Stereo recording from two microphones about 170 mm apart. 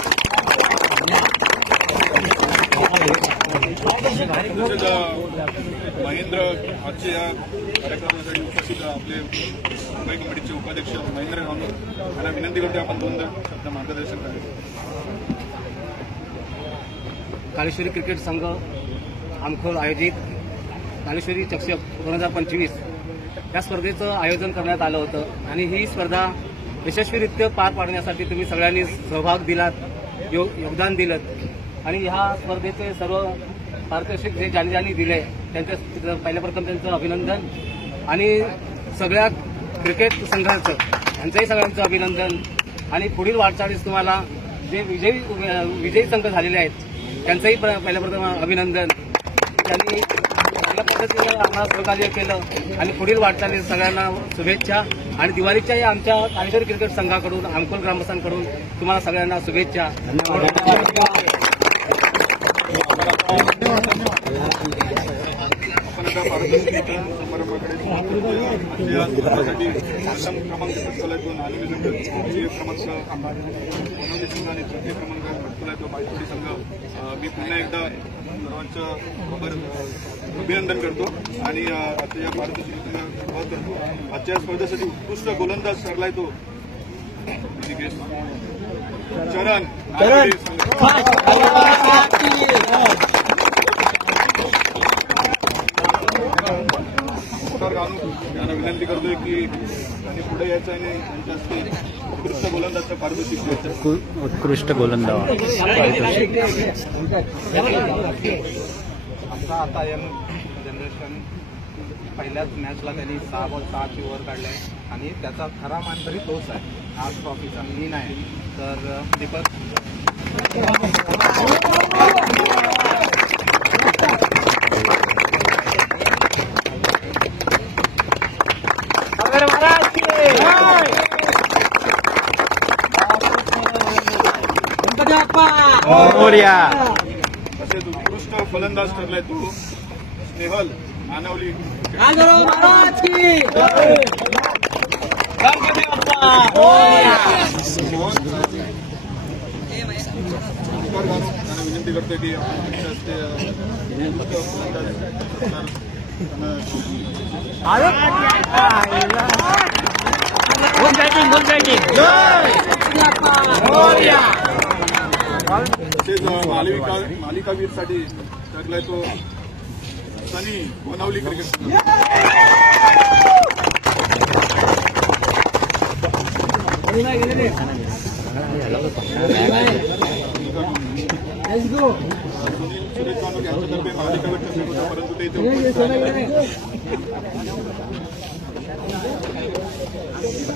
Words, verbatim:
महेंद्र आजच्या या कार्यक्रमासाठी उपस्थित आपले मुंबई कमिटीचे उपाध्यक्ष महेंद्र गावणे यांना विनंती करतो आपण दोन शब्द मार्गदर्शन करावे. कालेश्वरी क्रिकेट संघ आमखोल आयोजित कालेश्वरी चषक दोन हजार पंचवीस या स्पर्धेचं आयोजन करण्यात आलं होतं आणि ही स्पर्धा यशस्वीरित्या पार पाडण्यासाठी तुम्ही सगळ्यांनी सहभाग दिलात, योगदान दिलं आणि ह्या स्पर्धेचे सर्व पारितोषिक जे ज्यांनी ज्यांनी दिले त्यांच्या पहिल्या प्रथम त्यांचं अभिनंदन आणि सगळ्या क्रिकेट संघाचं यांचंही सगळ्यांचं अभिनंदन आणि पुढील वाटचालीस तुम्हाला जे विजयी विजयी संघ झालेले आहेत त्यांचंही पहिल्या प्रथम अभिनंदन. त्यांनी चांगल्या पद्धतीने आम्हाला सहकार्य केलं आणि पुढील वाटचालीस सगळ्यांना शुभेच्छा आणि दिवाळीच्याही आमच्या कालेश्वरी क्रिकेट संघाकडून आमकोल ग्रामस्थांकडून तुम्हाला सगळ्यांना शुभेच्छा. मी पुन्हा एकदा सर्वांचं अभिनंदन करतो आणि आता या पारितोषिकांना सुरुवात करतो. आजच्या स्पर्धेसाठी उत्कृष्ट गोलंदाज ठरलाय तो चरण यांना विनंती करतोय की त्यांनी पुढे यायचं आणि त्यांच्या हस्ते उत्कृष्ट गोलंदाजचं पारितोषिक द्यायचं. उत्कृष्ट गोलंदाज आमचा आता यंग जनरेशन पहिल्याच मॅचला त्यांनी सहा बॉल सहाची ओव्हर काढलाय आणि त्याचा खरा मानकरी तोच आहे. आज ट्रॉफीचा मी नाही तर दीपक तसेच उत्कृष्ट फलंदाज ठरलाय तो स्नेहल मानवली. त्यांना विनंती करतोय की तसेच मालिका मालिकावीरसाठी ठरलाय तो सनी बनवली क्रिकेट संघ. सुनील सुरेश कानोक यांच्यातर्फे मालिकावीरचा संघ होता परंतु ते इथे उपस्थित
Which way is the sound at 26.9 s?
15° left (ahead or behind).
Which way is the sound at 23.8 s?
15° left (ahead or behind).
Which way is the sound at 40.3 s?
20° right (ahead or behind).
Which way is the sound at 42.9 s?
15° left (ahead or behind).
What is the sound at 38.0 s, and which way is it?
Speech, 15° left (ahead or behind).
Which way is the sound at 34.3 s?
10° left (ahead or behind).